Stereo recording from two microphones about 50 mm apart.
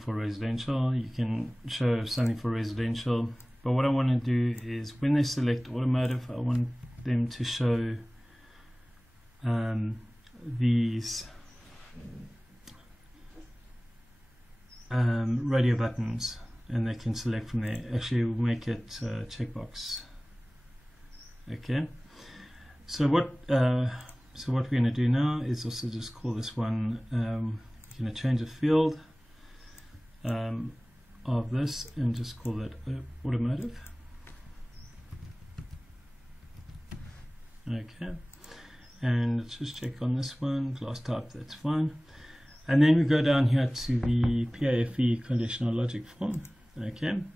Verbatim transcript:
for residential. You can show something for residential, but what I want to do is when they select automotive, I want them to show um, these um, radio buttons, and they can select from there. Actually, we'll make it uh, checkbox. Okay, so what uh, so what we're going to do now is also just call this one, um, we're going to change the field um, of this and just call that automotive. Okay, and let's just check on this one, glass type, that's fine. And then we go down here to the P A F E conditional logic form. Okay,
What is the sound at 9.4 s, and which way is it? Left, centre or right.
Speech, centre.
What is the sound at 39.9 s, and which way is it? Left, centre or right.
Speech, centre.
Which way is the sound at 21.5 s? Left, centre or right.
Centre.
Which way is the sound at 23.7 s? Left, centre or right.
Centre.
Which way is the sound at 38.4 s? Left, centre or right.
Centre.